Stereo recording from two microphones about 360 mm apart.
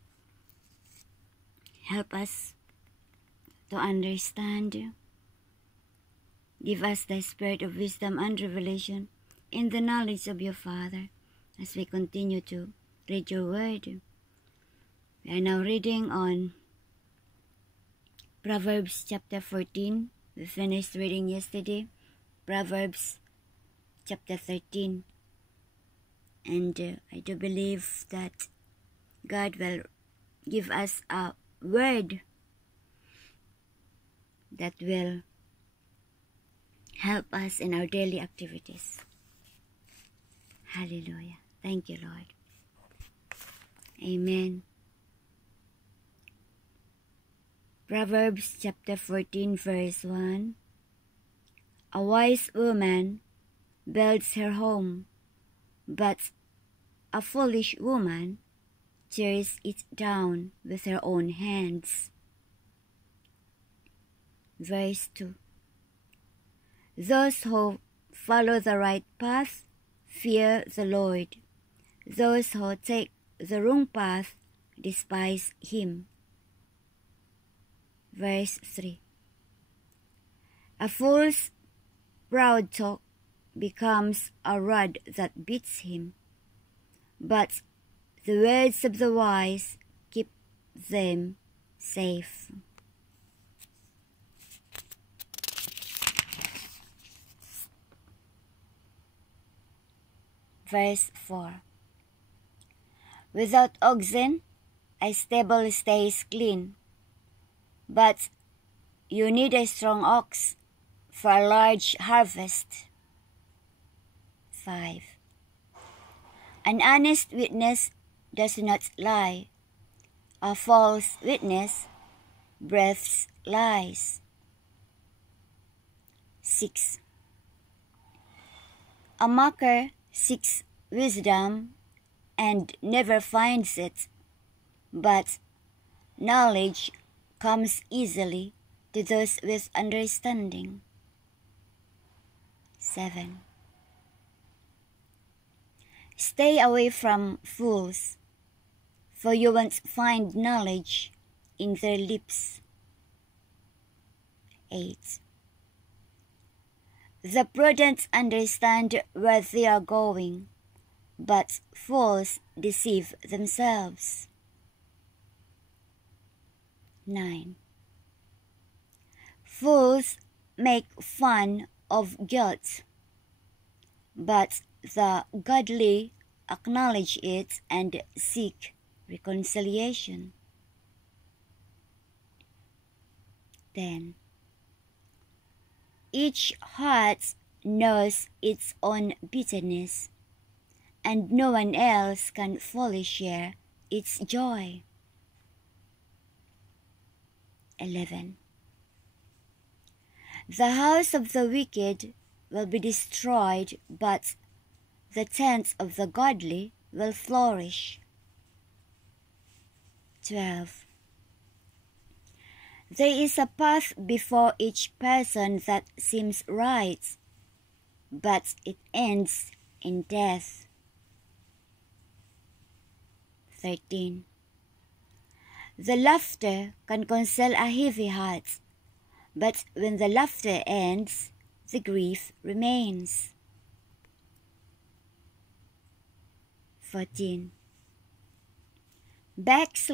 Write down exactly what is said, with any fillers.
Help us to understand. Give us the spirit of wisdom and revelation in the knowledge of your Father as we continue to read your word. We are now reading on Proverbs chapter fourteen. We finished reading yesterday Proverbs chapter thirteen. And uh, I do believe that God will give us a word that will help us in our daily activities. Hallelujah. Thank you, Lord. Amen. Proverbs chapter fourteen verse one. A wise woman builds her home, but a foolish woman tears it down with her own hands. Verse two. Those who follow the right path fear the Lord. Those who take the wrong path despise him. Verse three. A fool's proud talk becomes a rod that beats him, but the words of the wise keep them safe. Verse four. Without oxen, a stable stays clean, but you need a strong ox for a large harvest. Five. An honest witness does not lie. A false witness breathes lies. Six. A mocker seeks wisdom and never finds it, but knowledge comes easily to those with understanding. Seven. Stay away from fools, for you won't find knowledge in their lips. Eight. The prudent understand where they are going, but fools deceive themselves. Nine. Fools make fun of guilt, but the godly acknowledge it and seek reconciliation. Ten. Each heart knows its own bitterness, and no one else can fully share its joy. Eleven. The house of the wicked will be destroyed, but the tent of the godly will flourish. Twelve. There is a path before each person that seems right, but it ends in death. Thirteen. The laughter can console a heavy heart, but when the laughter ends, the grief remains. Fourteen. Backsliding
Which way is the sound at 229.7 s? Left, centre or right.
Centre.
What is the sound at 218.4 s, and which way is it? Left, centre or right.
Speech, centre.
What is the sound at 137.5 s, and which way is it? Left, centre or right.
Speech, centre.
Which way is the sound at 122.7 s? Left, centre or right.
Centre.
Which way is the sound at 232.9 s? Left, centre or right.
Centre.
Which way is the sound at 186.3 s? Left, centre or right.
Centre.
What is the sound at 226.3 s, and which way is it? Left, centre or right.
A woman's voice, centre.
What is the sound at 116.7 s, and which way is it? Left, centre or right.
A woman's voice, centre.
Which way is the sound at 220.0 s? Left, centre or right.
Centre.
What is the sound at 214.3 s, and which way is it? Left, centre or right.
A woman's voice, centre.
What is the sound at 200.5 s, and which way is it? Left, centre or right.
A woman's voice, centre.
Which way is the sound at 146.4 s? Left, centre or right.
Centre.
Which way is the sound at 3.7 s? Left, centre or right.
Centre.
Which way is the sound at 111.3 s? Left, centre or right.
Centre.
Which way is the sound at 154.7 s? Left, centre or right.
Centre.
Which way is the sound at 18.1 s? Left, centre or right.
Centre.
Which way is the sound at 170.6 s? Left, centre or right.
Centre.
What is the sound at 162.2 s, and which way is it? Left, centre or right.
Speech, centre.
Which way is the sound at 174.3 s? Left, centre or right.
Centre.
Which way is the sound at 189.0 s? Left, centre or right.
Centre.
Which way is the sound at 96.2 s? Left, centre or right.
Left.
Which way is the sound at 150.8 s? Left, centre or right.
Centre.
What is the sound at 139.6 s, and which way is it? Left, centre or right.
Speech, centre.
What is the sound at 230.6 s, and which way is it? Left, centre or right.
A woman's voice, centre.